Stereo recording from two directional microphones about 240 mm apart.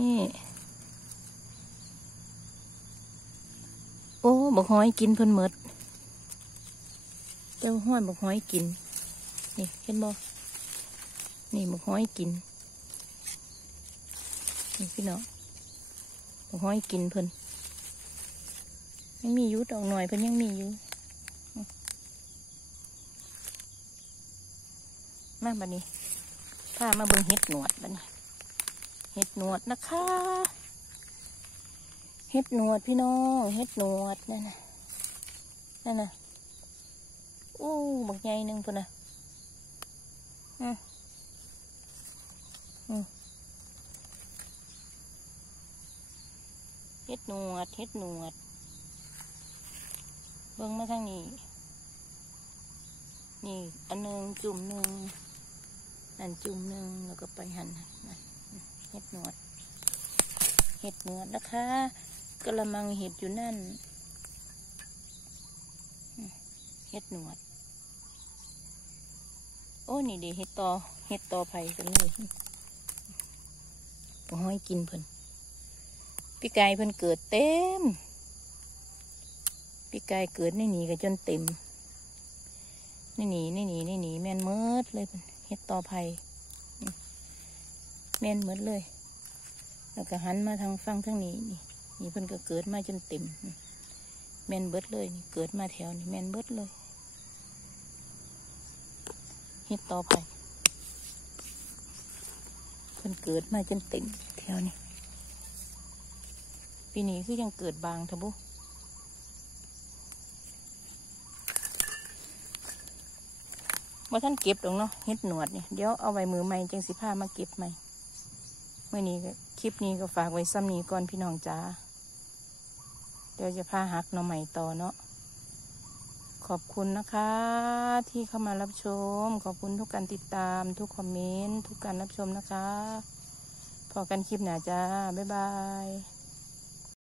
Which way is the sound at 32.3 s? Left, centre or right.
Centre.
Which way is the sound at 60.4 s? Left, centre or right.
Centre.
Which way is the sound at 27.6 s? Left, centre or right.
Centre.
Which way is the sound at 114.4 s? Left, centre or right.
Centre.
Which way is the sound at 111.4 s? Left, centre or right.
Centre.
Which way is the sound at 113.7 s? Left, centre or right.
Centre.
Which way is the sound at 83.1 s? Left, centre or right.
Centre.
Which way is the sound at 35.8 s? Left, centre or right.
Centre.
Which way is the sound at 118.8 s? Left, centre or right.
Centre.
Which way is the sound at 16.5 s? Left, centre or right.
Centre.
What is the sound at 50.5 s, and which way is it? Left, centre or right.
Speech, centre.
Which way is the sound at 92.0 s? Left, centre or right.
Centre.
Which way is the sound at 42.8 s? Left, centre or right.
Centre.